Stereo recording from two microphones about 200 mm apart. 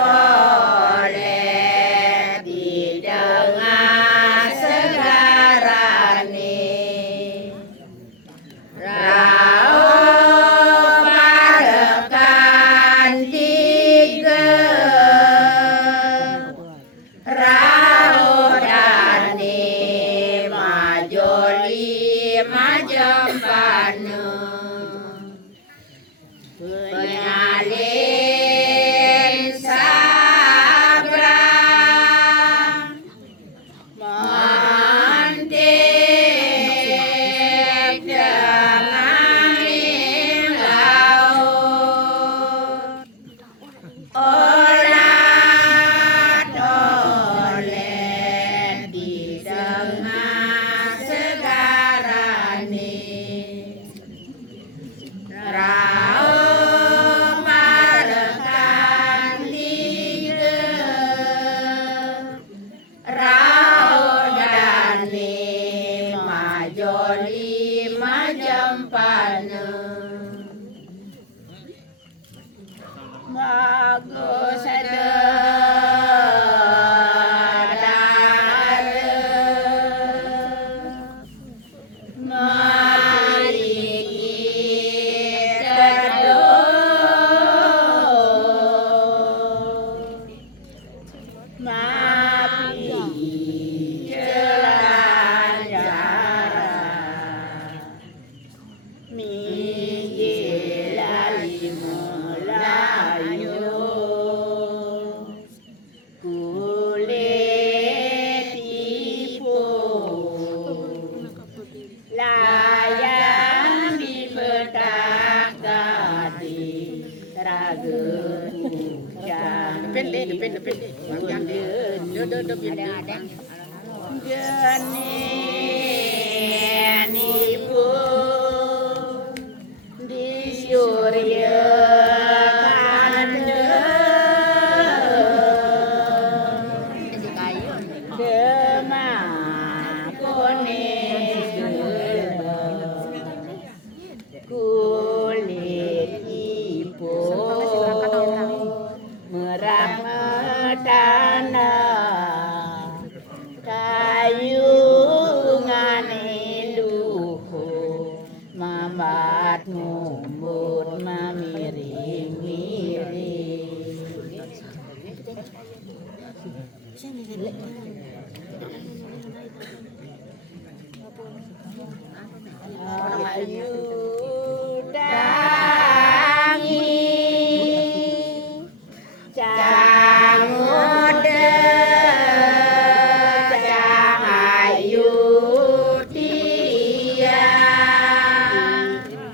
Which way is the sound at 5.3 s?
45° left (ahead or behind).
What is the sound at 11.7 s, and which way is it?
Mantra, 60° left (ahead or behind).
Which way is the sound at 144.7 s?
50° left (ahead or behind).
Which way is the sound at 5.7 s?
60° left (ahead or behind).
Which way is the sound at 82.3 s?
60° left (ahead or behind).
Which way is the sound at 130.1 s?
55° left (ahead or behind).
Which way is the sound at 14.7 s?
70° left (ahead or behind).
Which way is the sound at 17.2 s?
65° left (ahead or behind).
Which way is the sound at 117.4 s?
65° left (ahead or behind).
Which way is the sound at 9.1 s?
65° left (ahead or behind).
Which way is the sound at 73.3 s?
65° left (ahead or behind).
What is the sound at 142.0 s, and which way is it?
Mantra, 50° left (ahead or behind).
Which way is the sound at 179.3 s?
45° left (ahead or behind).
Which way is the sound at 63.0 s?
60° left (ahead or behind).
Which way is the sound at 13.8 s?
75° left (ahead or behind).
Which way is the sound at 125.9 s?
60° left (ahead or behind).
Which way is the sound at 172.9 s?
55° left (ahead or behind).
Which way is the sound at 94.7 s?
60° left (ahead or behind).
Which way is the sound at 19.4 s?
40° left (ahead or behind).